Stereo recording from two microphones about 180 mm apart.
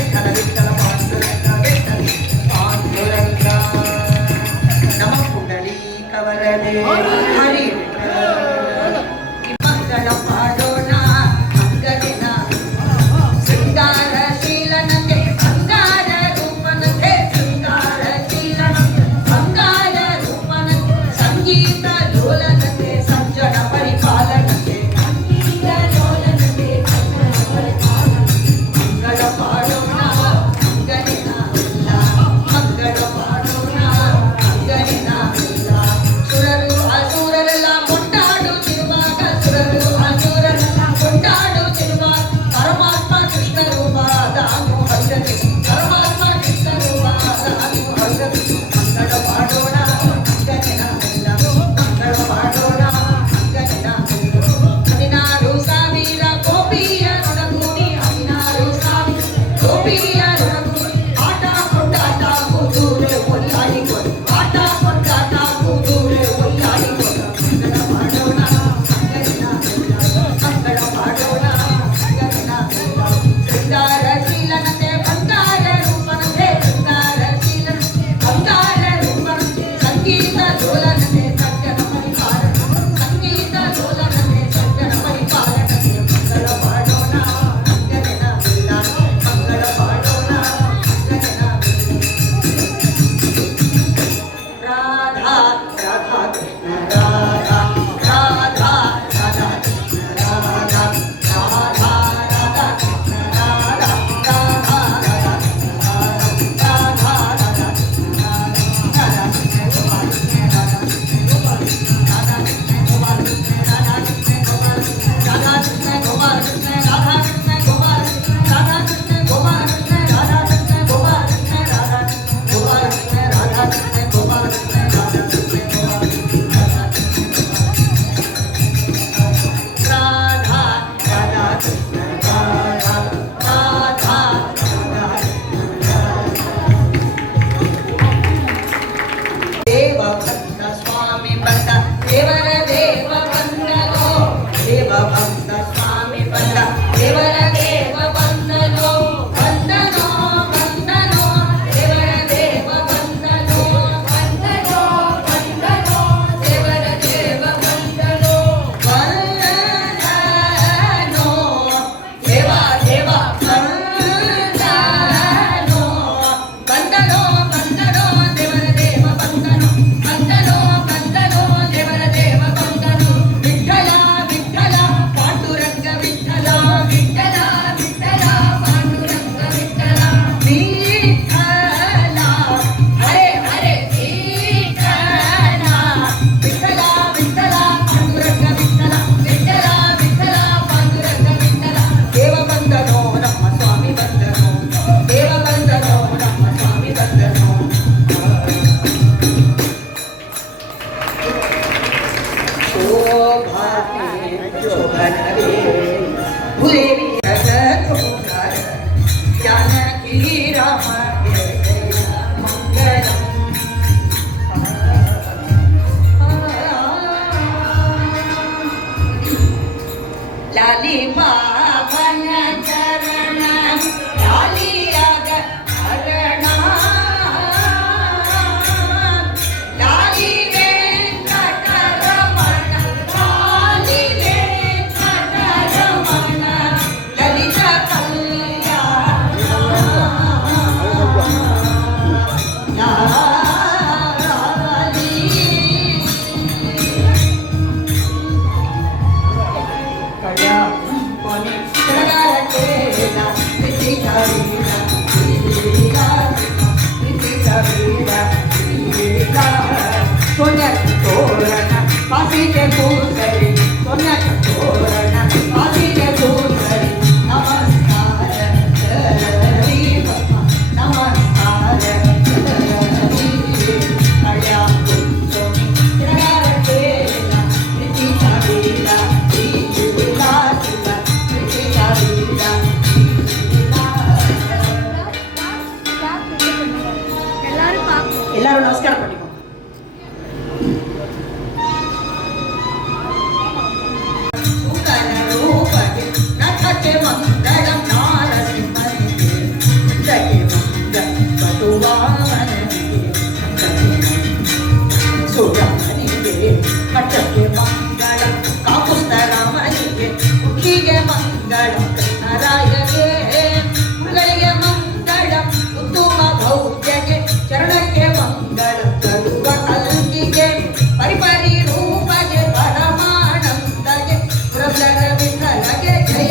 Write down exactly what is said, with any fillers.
लाली पावन चरण लाली अग हरणा लाली वेंकटरमण लाली वेंकटरमण ललित कल्याण सोन्याचं तोरण पासीचे फुलसरी सोन्याचं तोरण पासीचे फुलसरी नमस्कार हरी बाबा नमस्कार हरी कळ्या फुलचो श्रृंगार केला प्रीतीचा लीला प्रीतीला तुला प्रीतीचा लीला ಎಲ್ಲರೂ ನಮಸ್ಕಾರ ಪಡಿ ಮಂಗಳಂ ನಾರಸಿಂಹನಿಗೆ ಜಯ ಮಂಗ ಪಟುವಾಮನಿಗೆ ಸುರಮನಿಗೆ ಕಟ್ಟಕ್ಕೆ ಮಂಗಳ ಕಾಕುಸ್ತರಾಮನಿಗೆ ಹುಟ್ಟಿಗೆ ಮಂಗಳ ನಾರಾಯಣಗೆ ಮುರುಗಳಿಗೆ ಮಂಗಳ ಉತ್ತಮ ಭೌತ್ಯಗೆ ಚರಣಕ್ಕೆ ಮಂಗಳ ತರುವ ಕಲ್ಕಿಗೆ ಪರಿಪರಿ ರೂಪಗೆ ಪರಮಾನಂದಗೆ ಪ್ರಭುರ ವಿಠಲಗೆ ಜಯ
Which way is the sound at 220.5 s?
50° left (ahead or behind).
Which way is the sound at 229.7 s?
50° left (ahead or behind).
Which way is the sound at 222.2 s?
45° left (ahead or behind).